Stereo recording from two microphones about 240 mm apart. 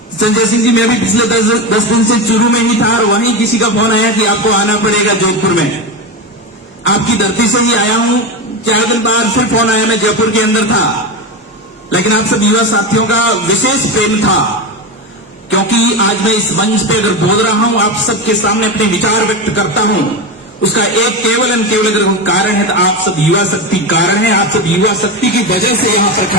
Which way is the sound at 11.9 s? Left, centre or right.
Left.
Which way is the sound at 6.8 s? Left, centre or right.
Left.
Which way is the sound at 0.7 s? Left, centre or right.
Left.